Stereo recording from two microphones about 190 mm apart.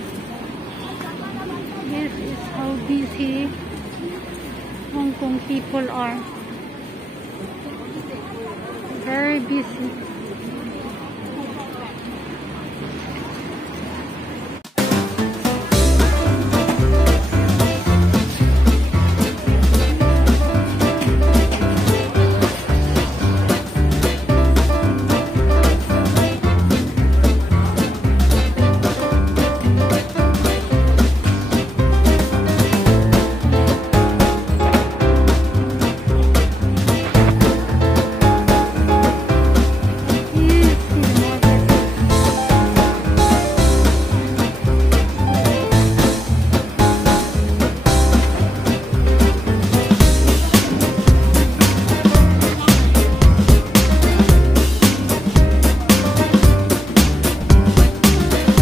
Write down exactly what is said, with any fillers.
This is how busy Hong Kong people are. Very busy.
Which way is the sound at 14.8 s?
Centre (ahead or behind).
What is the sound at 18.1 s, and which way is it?
Music, centre (ahead or behind).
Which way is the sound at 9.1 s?
15° left (ahead or behind).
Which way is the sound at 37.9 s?
Centre (ahead or behind).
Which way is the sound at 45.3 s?
Centre (ahead or behind).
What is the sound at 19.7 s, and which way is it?
Music, centre (ahead or behind).